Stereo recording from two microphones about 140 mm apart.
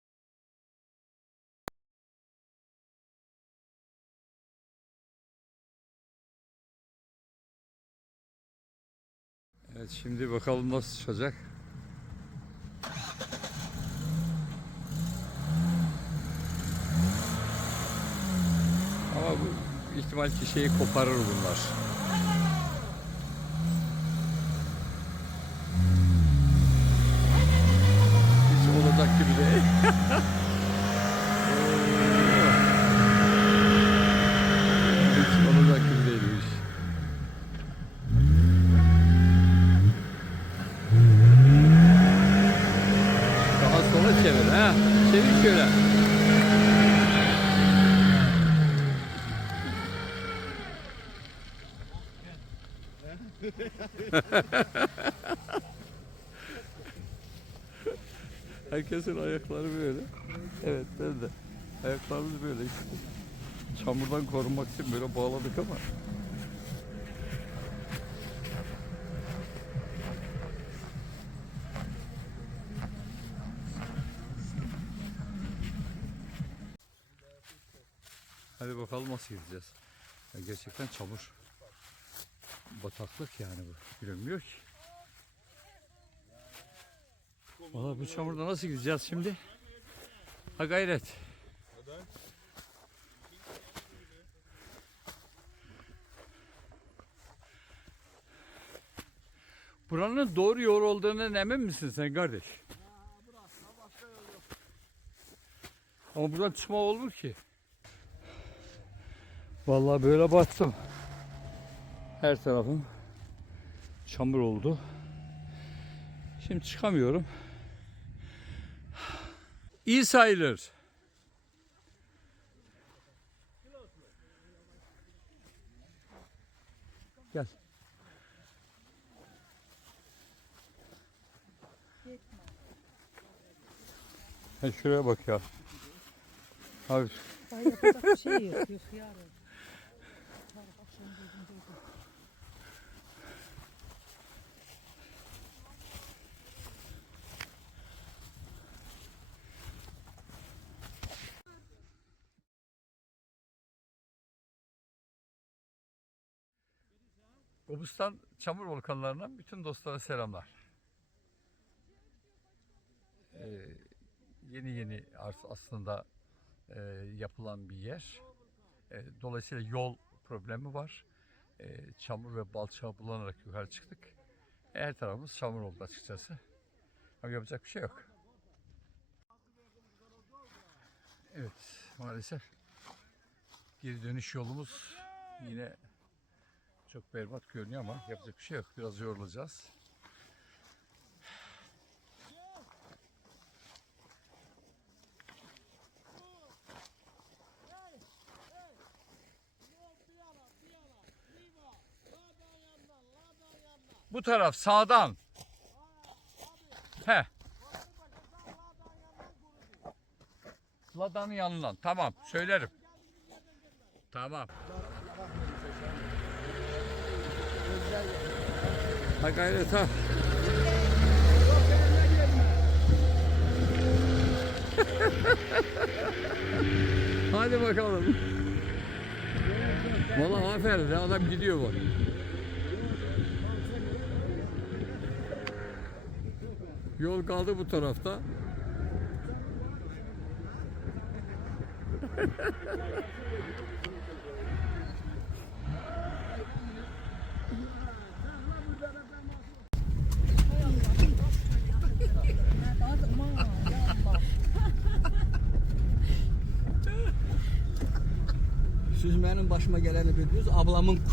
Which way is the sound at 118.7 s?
Centre (ahead or behind).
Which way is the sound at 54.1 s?
10° left (ahead or behind).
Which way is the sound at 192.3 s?
30° right (ahead or behind).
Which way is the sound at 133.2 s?
15° left (ahead or behind).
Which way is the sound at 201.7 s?
90° right.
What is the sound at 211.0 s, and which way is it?
A man's voice, centre (ahead or behind).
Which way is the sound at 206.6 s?
30° right (ahead or behind).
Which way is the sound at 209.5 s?
20° left (ahead or behind).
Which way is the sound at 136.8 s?
5° left (ahead or behind).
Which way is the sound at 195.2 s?
10° left (ahead or behind).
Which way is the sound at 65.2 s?
20° left (ahead or behind).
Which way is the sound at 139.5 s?
Centre (ahead or behind).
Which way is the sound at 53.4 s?
70° left (ahead or behind).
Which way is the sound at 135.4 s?
Centre (ahead or behind).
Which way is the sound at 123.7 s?
15° right (ahead or behind).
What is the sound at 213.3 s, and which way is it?
Vehicle, 50° left (ahead or behind).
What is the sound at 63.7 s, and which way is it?
Speech, 10° left (ahead or behind).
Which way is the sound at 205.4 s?
55° right (ahead or behind).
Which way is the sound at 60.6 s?
10° left (ahead or behind).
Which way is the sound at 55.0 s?
15° left (ahead or behind).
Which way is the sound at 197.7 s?
30° right (ahead or behind).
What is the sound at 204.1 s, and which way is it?
A man's voice, 5° right (ahead or behind).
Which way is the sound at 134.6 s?
25° left (ahead or behind).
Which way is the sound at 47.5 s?
5° right (ahead or behind).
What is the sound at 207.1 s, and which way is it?
Speech, 5° right (ahead or behind).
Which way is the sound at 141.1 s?
30° left (ahead or behind).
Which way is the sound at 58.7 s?
5° left (ahead or behind).